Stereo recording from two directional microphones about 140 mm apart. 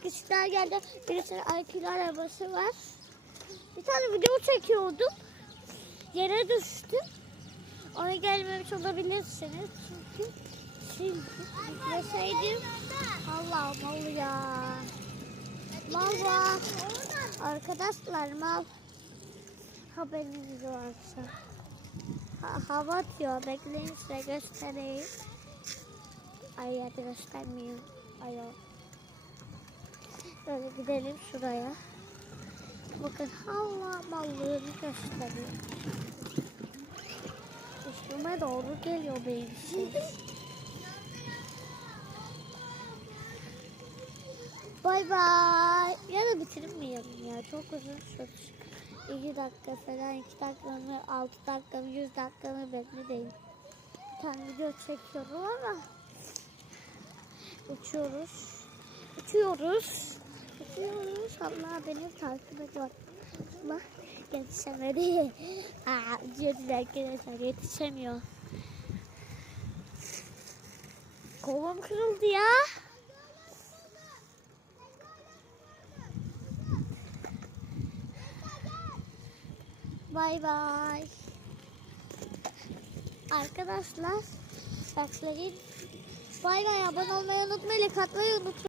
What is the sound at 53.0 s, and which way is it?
Speech, 45° right (ahead or behind).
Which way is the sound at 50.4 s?
50° right (ahead or behind).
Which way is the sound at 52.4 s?
20° right (ahead or behind).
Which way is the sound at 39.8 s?
50° right (ahead or behind).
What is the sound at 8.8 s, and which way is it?
A child's voice, 20° right (ahead or behind).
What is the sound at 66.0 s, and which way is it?
A child's voice, 25° right (ahead or behind).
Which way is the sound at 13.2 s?
25° right (ahead or behind).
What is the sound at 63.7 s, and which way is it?
A child's voice, 25° right (ahead or behind).